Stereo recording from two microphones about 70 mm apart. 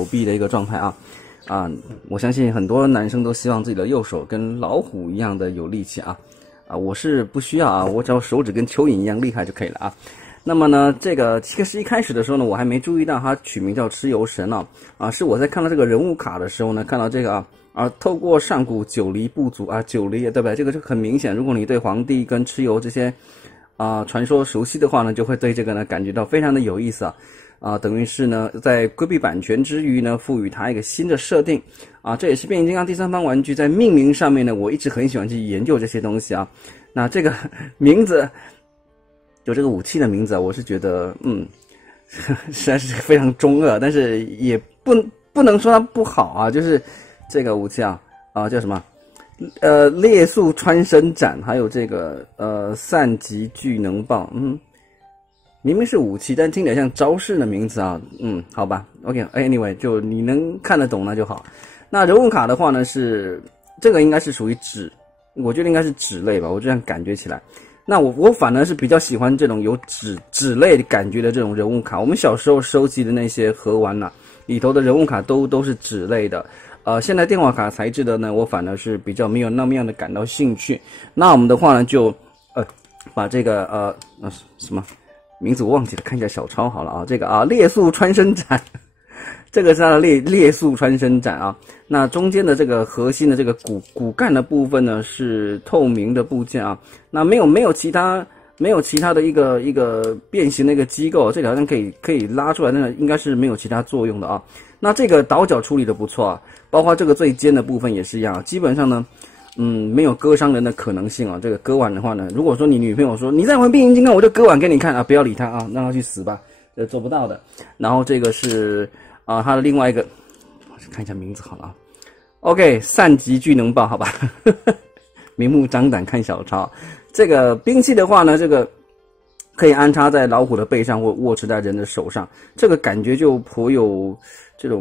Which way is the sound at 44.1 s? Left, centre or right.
Centre.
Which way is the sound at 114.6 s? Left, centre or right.
Centre.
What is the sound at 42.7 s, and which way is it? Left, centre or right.
Speech, centre.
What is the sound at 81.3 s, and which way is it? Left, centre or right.
Speech, right.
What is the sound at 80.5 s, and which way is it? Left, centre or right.
Speech, right.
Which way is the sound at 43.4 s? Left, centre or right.
Centre.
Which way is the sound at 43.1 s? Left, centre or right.
Centre.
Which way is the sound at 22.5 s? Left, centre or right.
Left.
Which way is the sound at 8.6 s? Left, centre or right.
Right.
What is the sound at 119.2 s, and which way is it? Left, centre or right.
Speech, centre.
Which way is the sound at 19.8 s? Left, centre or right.
Centre.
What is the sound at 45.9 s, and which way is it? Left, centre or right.
Speech, left.